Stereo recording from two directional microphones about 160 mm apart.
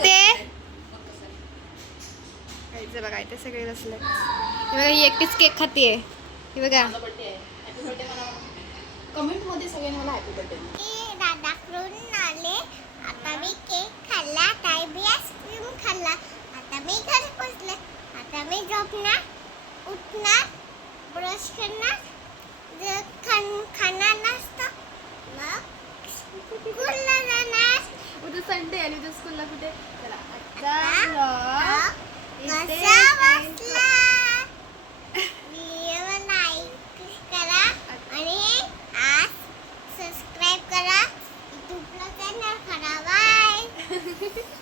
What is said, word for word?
ते बघा इथे सगळे बसले. बघा ही एकटीच केक खातीये. हे बघा कमेंट मध्ये सगळ्यांनी मला हॅपी बर्थडे. मी दादाकडून आले, आता मी केक खाल्ला, काय बी आईस्क्रीम खाल्ला. आता मी घरी पोहोचले, आता मी झोपणार, उठणार, ब्रश करणार, खाणार नाश्ता, मग स्कूलला जाणार. उद्या संडे आणि उद्या स्कूलला कुठे. चला आता कसा वाटला व्हिडिओ लाईक करा आणि आज सबस्क्राइब करा. युट्यूबला चॅनल करा. बाय.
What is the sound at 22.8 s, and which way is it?
Child singing, 15° left (ahead or behind).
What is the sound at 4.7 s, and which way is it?
A child's voice, 30° left (ahead or behind).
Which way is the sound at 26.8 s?
10° left (ahead or behind).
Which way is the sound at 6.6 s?
75° left (ahead or behind).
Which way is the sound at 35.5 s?
10° left (ahead or behind).